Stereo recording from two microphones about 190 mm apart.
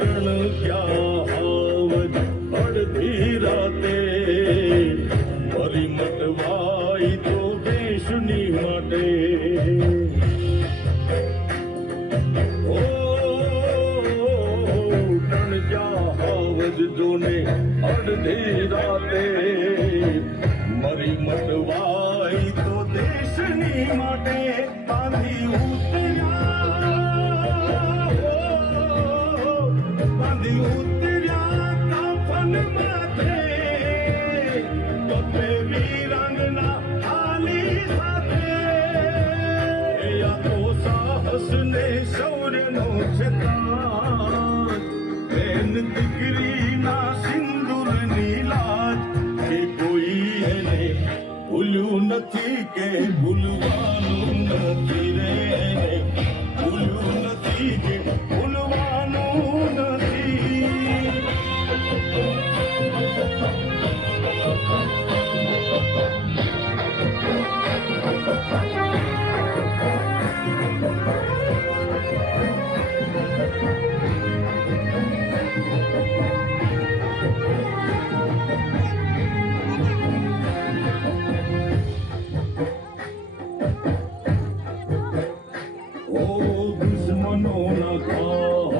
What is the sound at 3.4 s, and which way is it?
Music, 40° right (ahead or behind).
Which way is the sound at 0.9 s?
40° right (ahead or behind).